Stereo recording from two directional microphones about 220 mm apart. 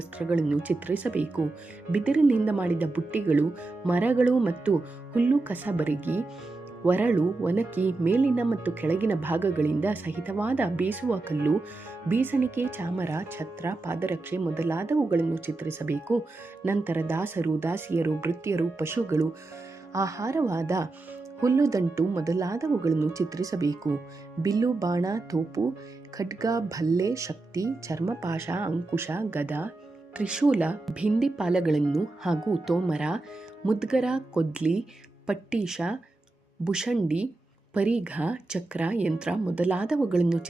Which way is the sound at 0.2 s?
5° right (ahead or behind).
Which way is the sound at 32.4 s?
20° right (ahead or behind).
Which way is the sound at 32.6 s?
Centre (ahead or behind).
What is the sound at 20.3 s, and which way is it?
Speech, 10° right (ahead or behind).